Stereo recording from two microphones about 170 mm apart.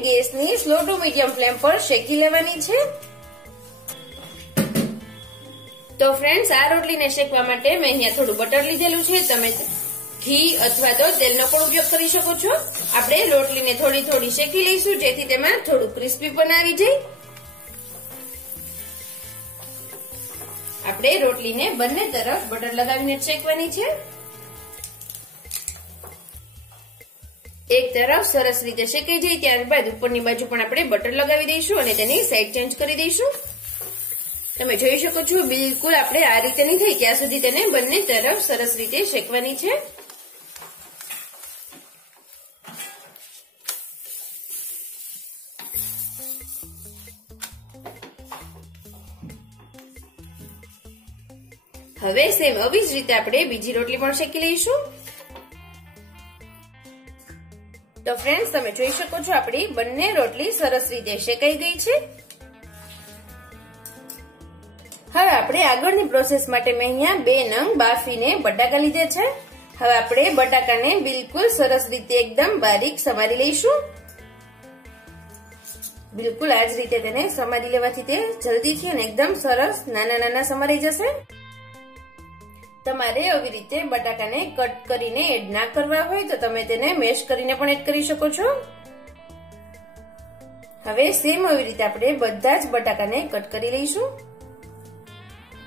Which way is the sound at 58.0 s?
10° right (ahead or behind).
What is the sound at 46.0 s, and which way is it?
Music, centre (ahead or behind).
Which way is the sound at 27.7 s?
55° left (ahead or behind).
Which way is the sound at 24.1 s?
Centre (ahead or behind).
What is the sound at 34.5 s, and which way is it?
Speech, 55° left (ahead or behind).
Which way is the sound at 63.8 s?
5° right (ahead or behind).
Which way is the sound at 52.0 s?
50° left (ahead or behind).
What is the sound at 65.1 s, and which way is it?
A woman's voice, 15° right (ahead or behind).